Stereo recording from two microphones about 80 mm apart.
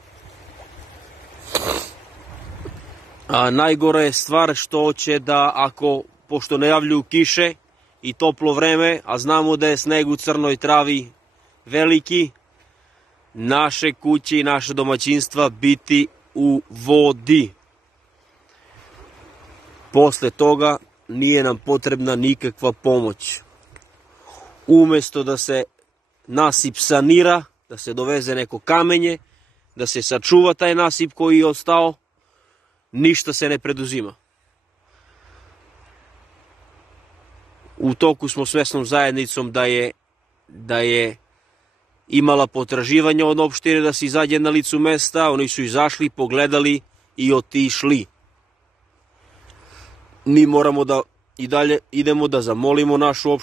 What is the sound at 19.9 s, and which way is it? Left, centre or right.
Speech, left.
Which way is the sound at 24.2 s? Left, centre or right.
Left.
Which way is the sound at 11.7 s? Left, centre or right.
Centre.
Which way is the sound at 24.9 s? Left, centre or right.
Centre.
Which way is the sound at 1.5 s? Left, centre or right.
Right.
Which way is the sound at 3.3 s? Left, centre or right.
Centre.